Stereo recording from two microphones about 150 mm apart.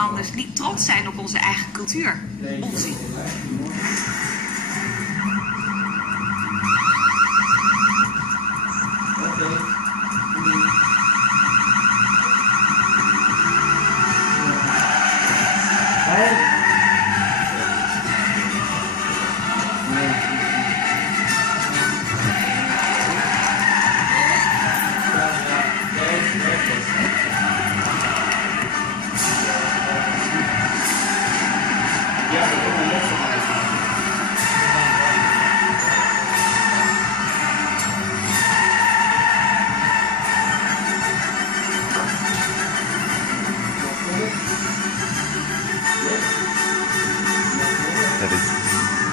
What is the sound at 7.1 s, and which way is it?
Car alarm, 30° right (ahead or behind).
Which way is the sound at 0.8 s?
10° left (ahead or behind).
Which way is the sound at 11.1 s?
35° right (ahead or behind).